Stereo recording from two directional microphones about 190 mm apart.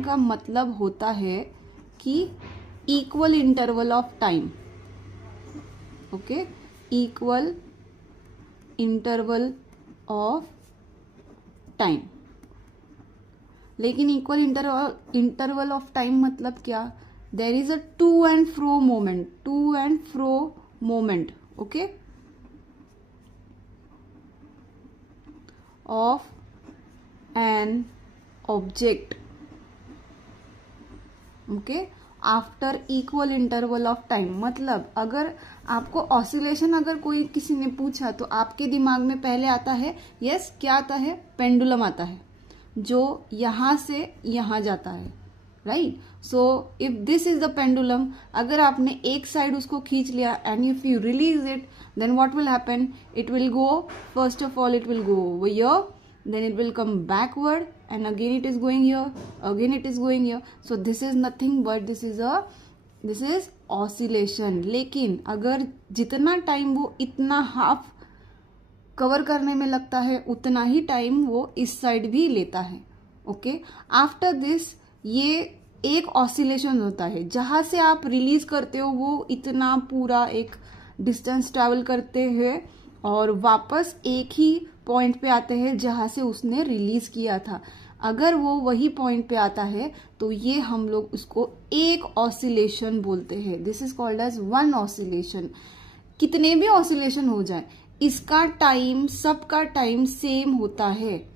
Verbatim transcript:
का मतलब होता है कि equal interval of time, okay, equal interval of time. लेकिन equal interval interval of time मतलब क्या? There is a to and fro moment, to and fro moment, okay, of an object, okay, after equal interval of time। मतलब अगर आपको oscillation अगर कोई किसी ने पूछा तो आपके दिमाग में पहले आता है, यस yes, क्या आता है? पेंडुलम आता है जो यहां से यहां जाता है, right. So if this is the pendulum, अगर आपने एक साइड उसको खींच लिया and if you release it, then what will happen? It will go, first of all it will go over here, then it will come backward, and again it is going here, again it is going here. So this is nothing but this is a this is oscillation। लेकिन अगर जितना time वो इतना half cover करने में लगता है उतना ही टाइम वो इस साइड भी लेता है, ओके। आफ्टर दिस ये एक ऑसिलेशन होता है, जहां से आप रिलीज करते हो वो इतना पूरा एक डिस्टेंस ट्रैवल करते हैं और वापस एक ही पॉइंट पे आते हैं जहां से उसने रिलीज किया था। अगर वो वही पॉइंट पे आता है तो ये हम लोग उसको एक ऑसिलेशन बोलते हैं। This is called as one oscillation. कितने भी ऑसिलेशन हो जाए, इसका टाइम, सबका टाइम सेम होता है,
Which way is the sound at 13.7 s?
20° right (ahead or behind).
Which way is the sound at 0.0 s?
25° right (ahead or behind).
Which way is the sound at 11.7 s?
25° right (ahead or behind).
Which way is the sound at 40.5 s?
25° right (ahead or behind).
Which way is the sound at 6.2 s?
25° right (ahead or behind).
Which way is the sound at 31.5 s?
20° right (ahead or behind).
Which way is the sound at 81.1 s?
20° right (ahead or behind).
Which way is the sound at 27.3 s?
25° right (ahead or behind).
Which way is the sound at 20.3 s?
25° right (ahead or behind).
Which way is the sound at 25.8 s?
20° right (ahead or behind).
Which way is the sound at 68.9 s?
20° right (ahead or behind).